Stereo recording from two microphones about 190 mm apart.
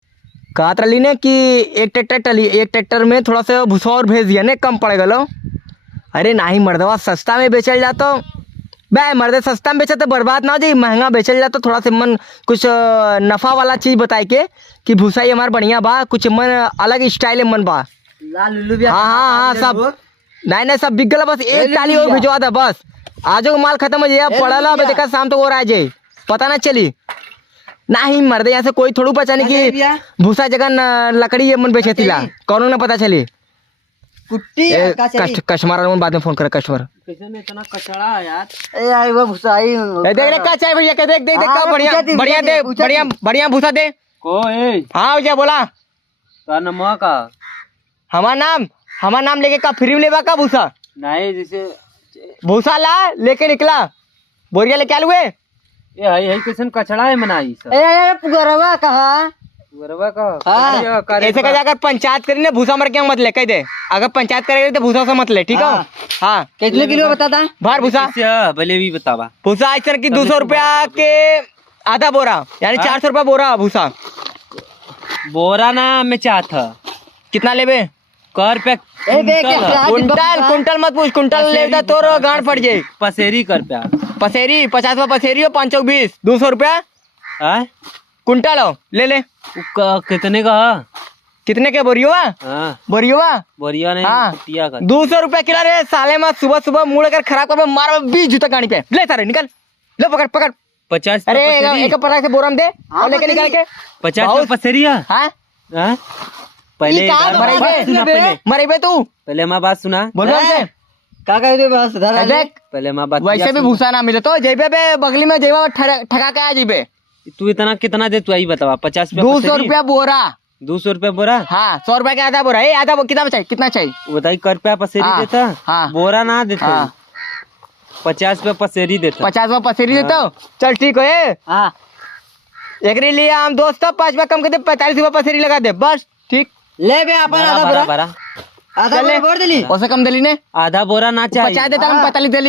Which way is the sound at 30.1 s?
20° left (ahead or behind).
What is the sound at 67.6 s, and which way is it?
Speech, centre (ahead or behind).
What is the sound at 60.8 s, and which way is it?
Speech, 15° left (ahead or behind).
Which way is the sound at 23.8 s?
20° left (ahead or behind).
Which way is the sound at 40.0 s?
15° left (ahead or behind).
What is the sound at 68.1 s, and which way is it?
A man's voice, 15° left (ahead or behind).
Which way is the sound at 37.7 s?
40° left (ahead or behind).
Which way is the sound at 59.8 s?
10° left (ahead or behind).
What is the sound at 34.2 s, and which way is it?
Speech, 30° left (ahead or behind).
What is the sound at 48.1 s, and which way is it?
A man's voice, 10° left (ahead or behind).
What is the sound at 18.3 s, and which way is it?
Speech, 65° right (ahead or behind).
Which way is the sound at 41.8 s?
10° left (ahead or behind).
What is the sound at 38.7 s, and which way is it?
Speech, 15° right (ahead or behind).